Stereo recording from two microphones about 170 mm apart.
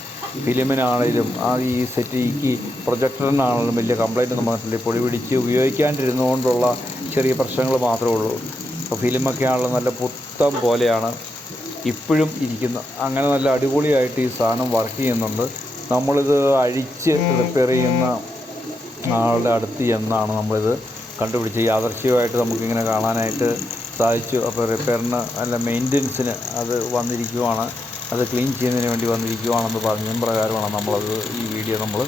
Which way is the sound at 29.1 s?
Centre (ahead or behind).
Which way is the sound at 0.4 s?
15° right (ahead or behind).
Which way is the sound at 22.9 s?
5° right (ahead or behind).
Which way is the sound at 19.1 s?
10° right (ahead or behind).